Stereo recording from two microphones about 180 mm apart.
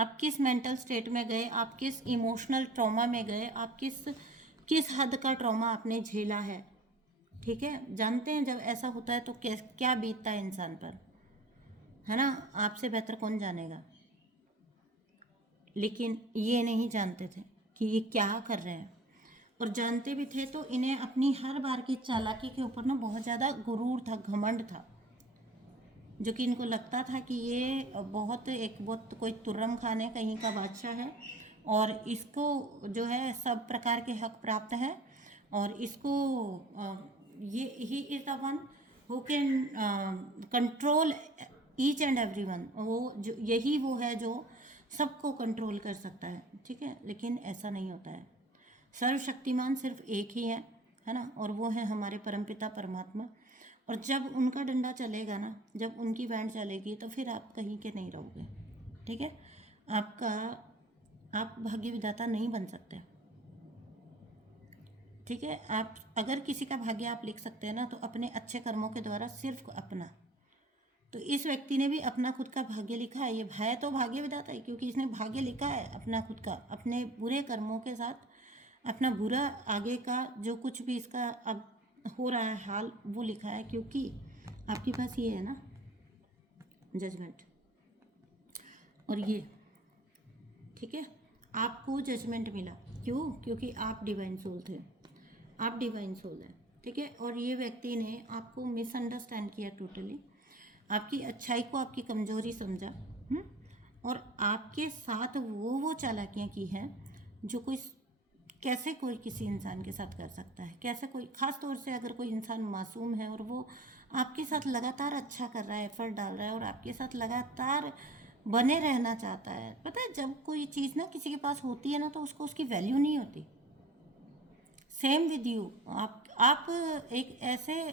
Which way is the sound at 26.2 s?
45° right (ahead or behind).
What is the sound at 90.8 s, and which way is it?
A woman's voice, 50° right (ahead or behind).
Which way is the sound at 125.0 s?
45° right (ahead or behind).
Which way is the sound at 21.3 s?
35° right (ahead or behind).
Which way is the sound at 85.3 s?
45° right (ahead or behind).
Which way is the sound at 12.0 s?
45° right (ahead or behind).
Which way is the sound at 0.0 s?
40° right (ahead or behind).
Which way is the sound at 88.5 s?
45° right (ahead or behind).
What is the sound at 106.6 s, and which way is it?
A woman's voice, 45° right (ahead or behind).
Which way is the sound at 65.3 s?
40° right (ahead or behind).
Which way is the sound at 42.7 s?
50° right (ahead or behind).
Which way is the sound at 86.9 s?
45° right (ahead or behind).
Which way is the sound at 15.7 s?
50° right (ahead or behind).